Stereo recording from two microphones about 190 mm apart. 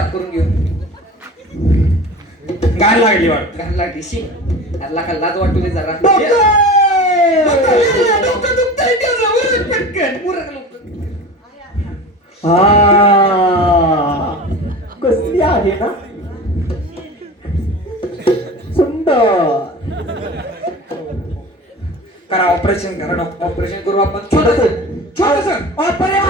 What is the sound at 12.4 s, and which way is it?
A man's voice, 35° left (ahead or behind).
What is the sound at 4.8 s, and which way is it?
A man's voice, 35° left (ahead or behind).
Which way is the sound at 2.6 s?
35° left (ahead or behind).